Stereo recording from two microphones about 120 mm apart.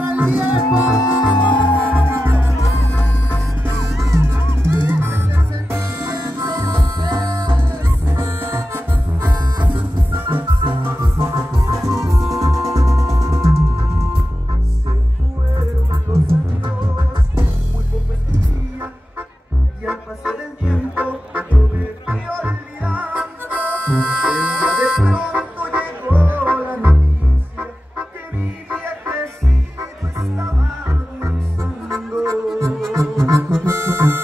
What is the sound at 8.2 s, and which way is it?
Music, 20° right (ahead or behind).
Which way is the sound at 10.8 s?
20° right (ahead or behind).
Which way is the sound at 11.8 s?
Centre (ahead or behind).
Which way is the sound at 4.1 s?
20° right (ahead or behind).